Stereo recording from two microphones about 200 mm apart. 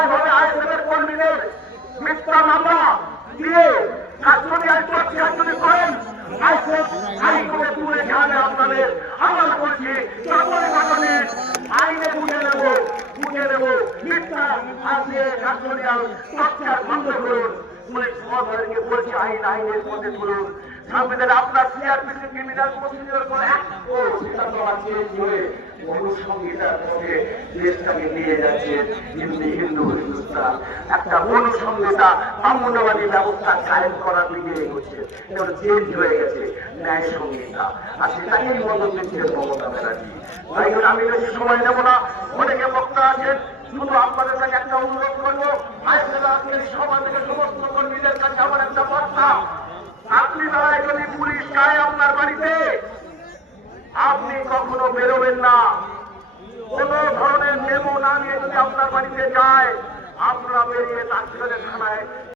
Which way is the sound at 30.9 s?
5° right (ahead or behind).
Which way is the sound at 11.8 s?
50° right (ahead or behind).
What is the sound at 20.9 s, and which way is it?
A man's voice, centre (ahead or behind).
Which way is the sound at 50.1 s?
5° right (ahead or behind).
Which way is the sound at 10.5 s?
30° right (ahead or behind).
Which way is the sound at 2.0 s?
10° left (ahead or behind).